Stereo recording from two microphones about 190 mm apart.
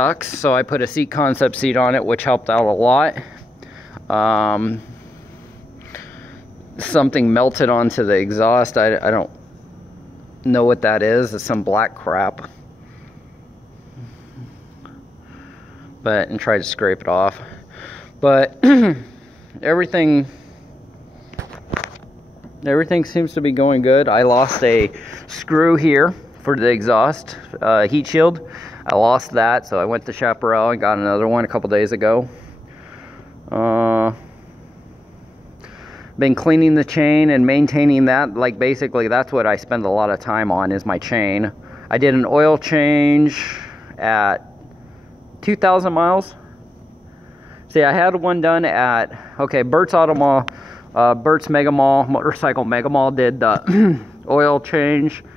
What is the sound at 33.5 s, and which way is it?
Speech, 10° right (ahead or behind).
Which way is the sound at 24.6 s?
5° left (ahead or behind).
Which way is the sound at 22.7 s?
20° left (ahead or behind).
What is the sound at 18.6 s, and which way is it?
Speech, 5° left (ahead or behind).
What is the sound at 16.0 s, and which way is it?
Speech, 5° left (ahead or behind).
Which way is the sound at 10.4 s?
10° left (ahead or behind).